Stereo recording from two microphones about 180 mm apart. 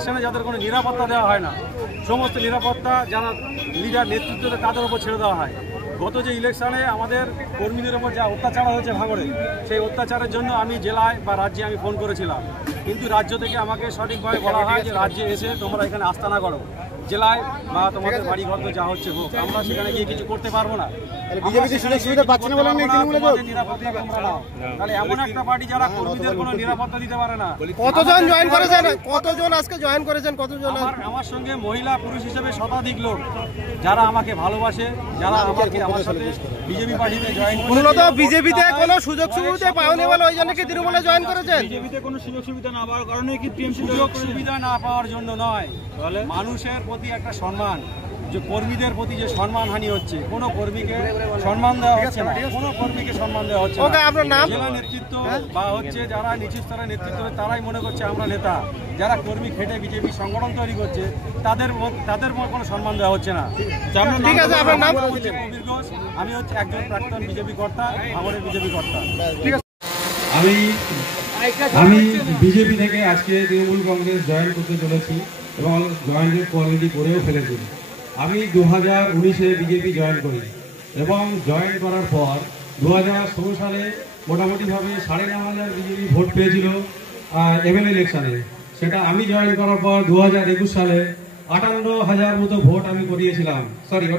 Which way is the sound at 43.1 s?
30° left (ahead or behind).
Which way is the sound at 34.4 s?
Centre (ahead or behind).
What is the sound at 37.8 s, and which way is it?
Speech, 15° left (ahead or behind).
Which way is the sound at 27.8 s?
20° left (ahead or behind).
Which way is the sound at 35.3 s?
50° left (ahead or behind).